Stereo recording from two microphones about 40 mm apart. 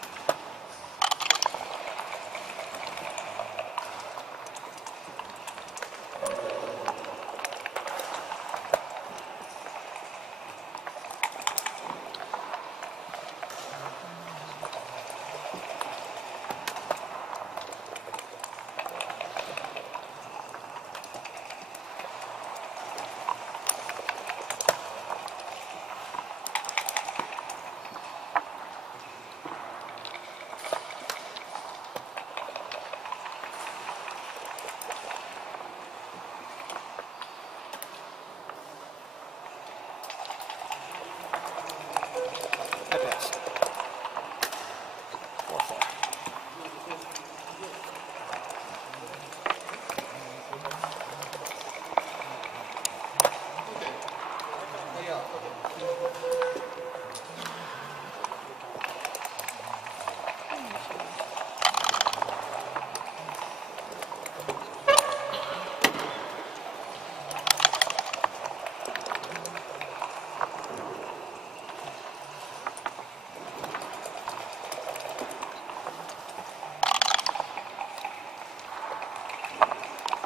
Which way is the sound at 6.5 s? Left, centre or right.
Centre.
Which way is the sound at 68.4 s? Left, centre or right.
Right.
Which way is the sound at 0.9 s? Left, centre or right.
Left.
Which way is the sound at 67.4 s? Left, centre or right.
Left.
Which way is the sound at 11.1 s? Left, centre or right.
Left.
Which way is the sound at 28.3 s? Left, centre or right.
Right.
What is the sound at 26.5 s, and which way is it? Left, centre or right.
Typing, left.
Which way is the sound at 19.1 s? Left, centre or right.
Left.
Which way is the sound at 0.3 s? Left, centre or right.
Left.